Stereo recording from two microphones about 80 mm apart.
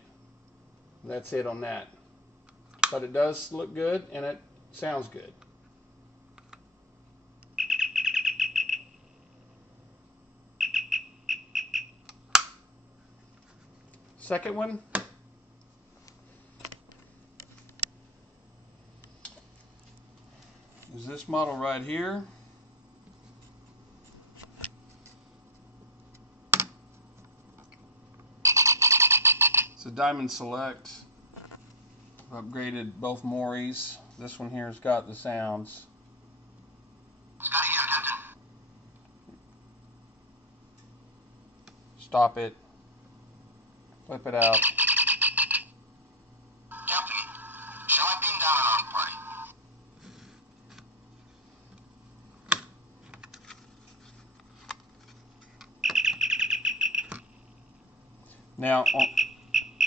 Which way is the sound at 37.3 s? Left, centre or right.
Right.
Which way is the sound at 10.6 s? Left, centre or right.
Centre.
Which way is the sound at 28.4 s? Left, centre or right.
Right.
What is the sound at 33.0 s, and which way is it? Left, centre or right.
Speech, left.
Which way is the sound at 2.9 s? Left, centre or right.
Centre.